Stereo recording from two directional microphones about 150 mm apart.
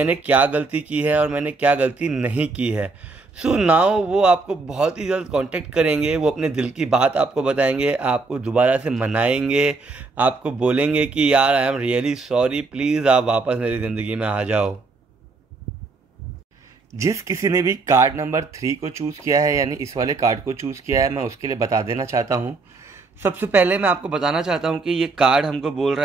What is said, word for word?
मैंने क्या गलती की है और मैंने क्या गलती नहीं की है। सो नाउ वो आपको बहुत ही जल्द कांटेक्ट करेंगे, वो अपने दिल की बात आपको बताएंगे, आपको दोबारा से मनाएंगे, आपको बोलेंगे कि यार I am really sorry, please आप वापस मेरी ज़िंदगी में आ जाओ। जिस किसी ने भी कार्ड नंबर थ्री को चूज़ किया है, यानी इस वाले कार्ड को चूज़ किया है, मैं उसके लिए बता देना चाहता हूँ। सबसे पहले मैं आपको बताना चाहता हूँ कि ये कार्ड हमको बोल रहा है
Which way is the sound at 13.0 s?
5° right (ahead or behind).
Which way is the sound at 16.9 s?
20° right (ahead or behind).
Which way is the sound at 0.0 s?
10° right (ahead or behind).